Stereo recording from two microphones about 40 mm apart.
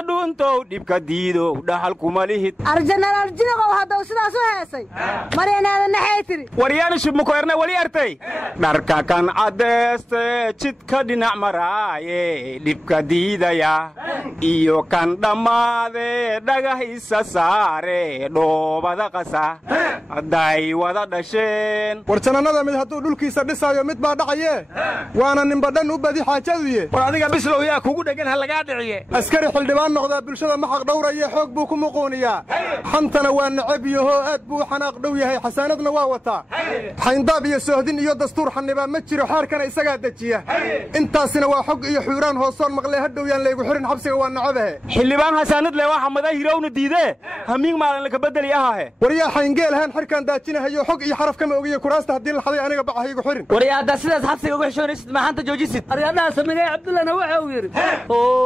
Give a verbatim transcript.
دونتو ديبكا ديدو دحال كوما ليهد ارجنال ارجنال هادو سداسو هيسay mareenaada naxaytiri wariyaan shub ku yarna wali artay dharka kan adeest jidka dhinac maraaye dibka diidaya iyo kan dhamaade dhagahisa saare dhoobada qasa haday wada dhasheen wartananada mid haduu dhulkiisa dhisaayo mid baa dhacaye waana nin badan u badi xaajadiye war adiga bislow yaa kugu dhagan hal laga dhiciye askari xildhibaan noqda bulshada ma xaq dhowraya xoog buu ku muqooniyaa xantana waa nacab yaho aad buu xanaaq dhow yahay xasaanadna waa wata xayndaab iyo soohdin iyo dastuur xaniba ma jiro xaarkana isaga dajiya intaasina waa xog iyo xuuraan hoosoon maqlay hadhow yaan leegu xirin xabsiga waa nacabahe xildhibaan xasaanad le waxa maday hirawna diide hamiin maalan laga bedeli ahahe wariya xayngeel han xirkan daajinayo xog iyo xaraf kama ogiyo kuraasta hadii la xaday aniga baxaygu xirin wariya hada sidaas xabsiga ugu xishoonaysid ma xanta joojisid ariyadaha sameeyay Abdullahna waxa uu yiri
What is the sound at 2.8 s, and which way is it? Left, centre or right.
Speech, centre.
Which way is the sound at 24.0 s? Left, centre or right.
Left.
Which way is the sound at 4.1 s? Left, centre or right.
Left.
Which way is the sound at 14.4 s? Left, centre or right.
Left.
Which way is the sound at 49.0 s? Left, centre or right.
Centre.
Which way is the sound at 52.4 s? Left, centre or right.
Left.